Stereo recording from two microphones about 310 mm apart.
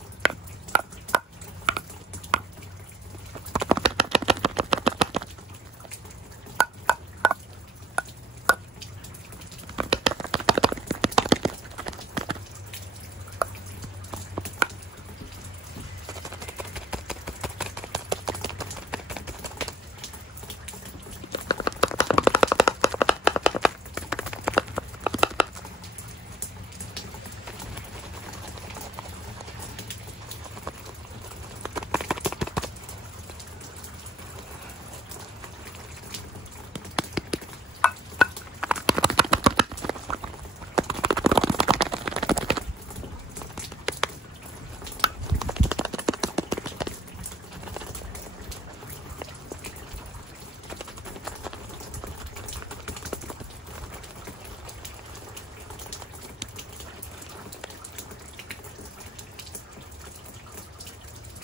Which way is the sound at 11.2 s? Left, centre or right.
Centre.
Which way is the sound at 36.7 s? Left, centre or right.
Centre.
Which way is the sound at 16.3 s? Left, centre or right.
Centre.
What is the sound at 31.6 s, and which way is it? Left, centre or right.
Clip-clop, centre.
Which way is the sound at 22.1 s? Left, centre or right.
Centre.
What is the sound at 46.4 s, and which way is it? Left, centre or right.
Run, centre.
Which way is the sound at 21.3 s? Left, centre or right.
Centre.